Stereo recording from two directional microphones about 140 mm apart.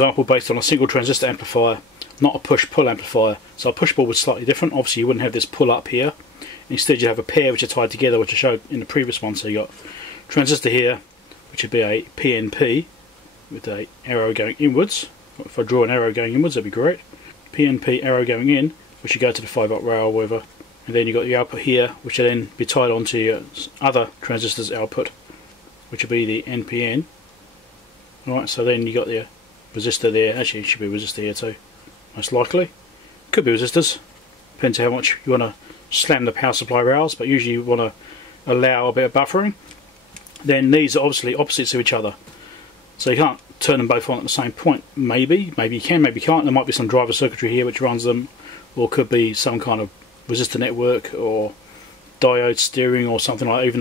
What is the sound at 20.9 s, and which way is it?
Speech, 30° left (ahead or behind).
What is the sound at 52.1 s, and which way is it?
Speech, 30° left (ahead or behind).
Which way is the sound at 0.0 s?
30° left (ahead or behind).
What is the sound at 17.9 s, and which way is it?
Speech, 30° left (ahead or behind).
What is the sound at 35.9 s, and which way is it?
Speech, 30° left (ahead or behind).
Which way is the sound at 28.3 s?
30° left (ahead or behind).